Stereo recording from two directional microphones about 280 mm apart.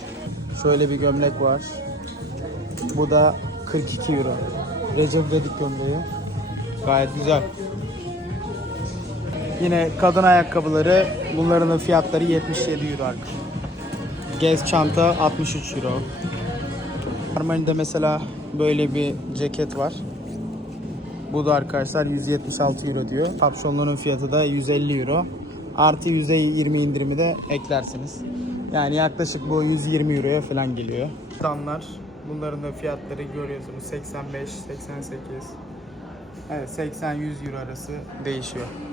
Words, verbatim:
Şöyle bir gömlek var. Bu da kırk iki euro. Recep İvedik gömleği. Gayet güzel. Yine kadın ayakkabıları. Bunların da fiyatları yetmiş yedi euro. Gez çanta altmış üç euro. Armani'de mesela böyle bir ceket var. Bu da arkadaşlar yüz yetmiş altı euro diyor. Kapşonluğunun fiyatı da yüz elli euro. Artı yüzde yirmi indirimi de eklersiniz. Yani yaklaşık bu yüz yirmi euroya falan geliyor. Danlar, bunların da fiyatları görüyorsunuz. seksen beş seksen sekiz. Evet, seksen yüz euro arası değişiyor.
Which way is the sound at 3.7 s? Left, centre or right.
Centre.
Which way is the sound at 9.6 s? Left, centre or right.
Centre.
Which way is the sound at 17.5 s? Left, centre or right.
Centre.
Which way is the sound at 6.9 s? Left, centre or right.
Centre.